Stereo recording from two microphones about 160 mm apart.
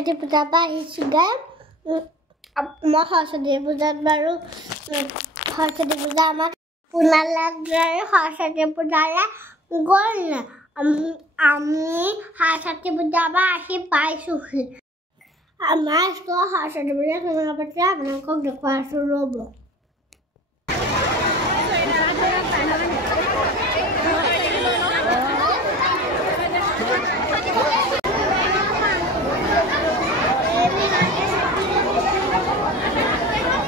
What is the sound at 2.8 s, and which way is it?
A child's voice, 35° right (ahead or behind).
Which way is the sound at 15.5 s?
25° right (ahead or behind).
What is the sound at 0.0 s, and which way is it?
A child's voice, 25° right (ahead or behind).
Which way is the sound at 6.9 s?
Centre (ahead or behind).